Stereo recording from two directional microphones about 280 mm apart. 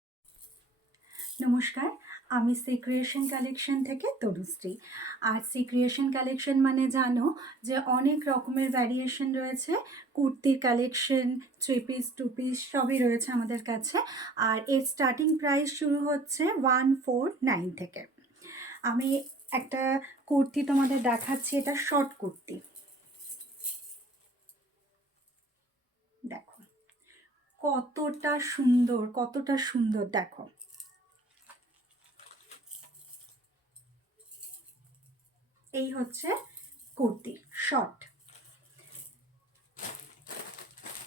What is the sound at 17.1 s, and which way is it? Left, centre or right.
Speech, right.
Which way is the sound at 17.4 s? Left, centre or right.
Centre.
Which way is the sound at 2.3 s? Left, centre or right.
Centre.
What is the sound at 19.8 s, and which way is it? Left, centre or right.
Speech, centre.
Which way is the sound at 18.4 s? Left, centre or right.
Centre.